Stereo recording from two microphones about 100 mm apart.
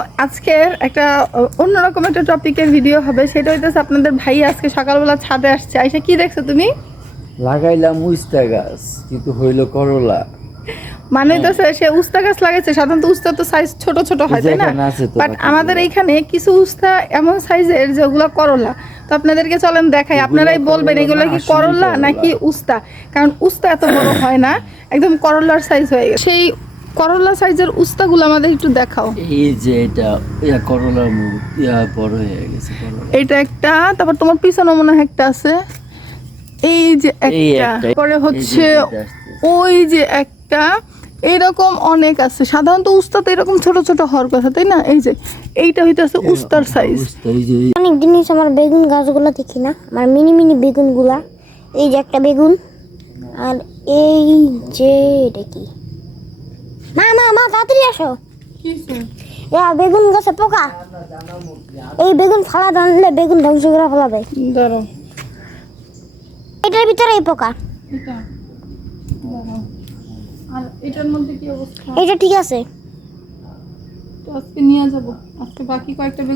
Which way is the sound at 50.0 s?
Centre (ahead or behind).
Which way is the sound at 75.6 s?
50° left (ahead or behind).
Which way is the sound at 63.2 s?
40° left (ahead or behind).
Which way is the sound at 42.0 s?
40° left (ahead or behind).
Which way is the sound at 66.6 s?
Centre (ahead or behind).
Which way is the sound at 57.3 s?
40° left (ahead or behind).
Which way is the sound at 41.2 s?
35° left (ahead or behind).